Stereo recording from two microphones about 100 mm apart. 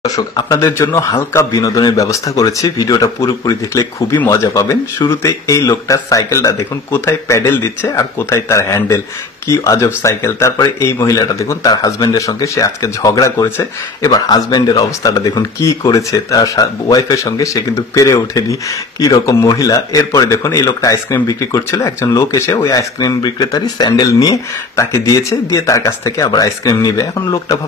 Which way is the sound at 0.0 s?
40° left (ahead or behind).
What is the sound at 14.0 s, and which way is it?
Speech, 45° left (ahead or behind).